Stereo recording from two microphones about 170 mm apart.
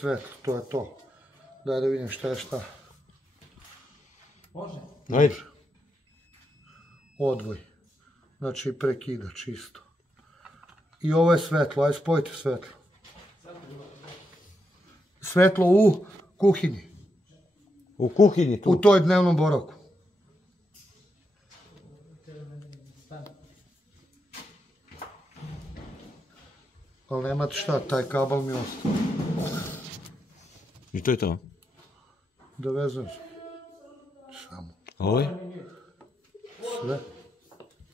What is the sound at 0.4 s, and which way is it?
Speech, 15° right (ahead or behind).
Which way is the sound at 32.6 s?
Centre (ahead or behind).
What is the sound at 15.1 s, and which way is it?
Speech, 15° left (ahead or behind).